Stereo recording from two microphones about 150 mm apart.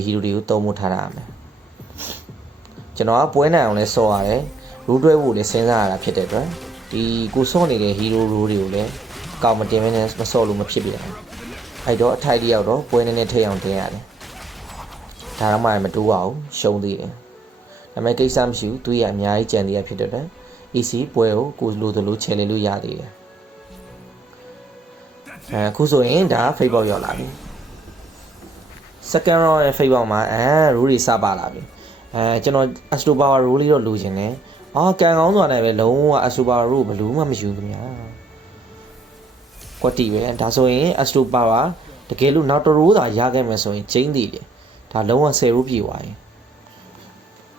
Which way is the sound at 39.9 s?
40° right (ahead or behind).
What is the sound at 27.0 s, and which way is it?
Speech, centre (ahead or behind).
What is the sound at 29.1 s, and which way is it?
Speech, 25° right (ahead or behind).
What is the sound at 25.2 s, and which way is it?
Speech, centre (ahead or behind).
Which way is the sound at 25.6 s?
20° right (ahead or behind).